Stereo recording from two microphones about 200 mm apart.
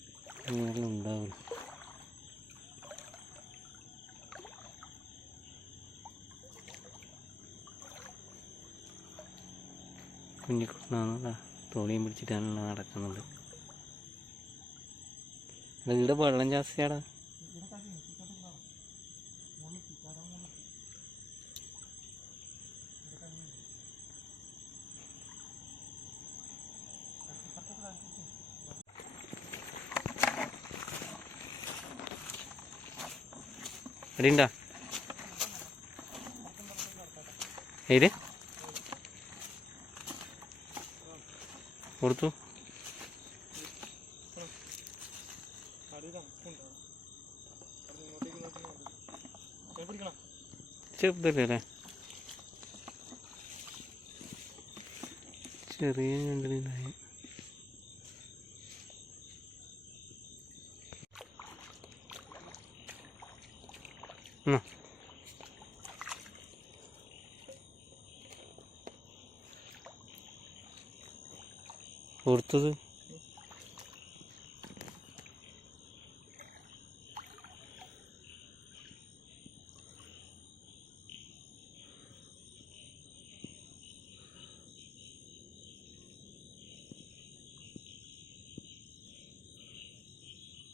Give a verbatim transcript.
വെള്ളം ഉണ്ടാവില്ല. കുഞ്ഞിക്കുണ്ണാണല്ലോ തോണിയും പിടിച്ചിട്ടാണല്ലോ നടക്കുന്നുണ്ട്. ഇവിടെ വെള്ളം ജാസ്തിയാടാ. അടിയുണ്ടാ ഏത് കൊടുത്തു? ചെറുതല്ലേ അല്ലേ? ചെറിയ ഞണ്ടിനായി. കൊടുത്തത്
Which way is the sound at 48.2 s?
15° right (ahead or behind).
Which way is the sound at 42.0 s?
Centre (ahead or behind).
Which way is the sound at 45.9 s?
45° right (ahead or behind).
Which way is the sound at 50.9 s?
10° right (ahead or behind).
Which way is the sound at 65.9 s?
5° right (ahead or behind).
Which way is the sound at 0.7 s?
20° right (ahead or behind).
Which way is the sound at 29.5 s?
10° left (ahead or behind).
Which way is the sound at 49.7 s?
35° right (ahead or behind).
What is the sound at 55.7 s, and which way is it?
Speech, 10° right (ahead or behind).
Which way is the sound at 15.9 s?
20° right (ahead or behind).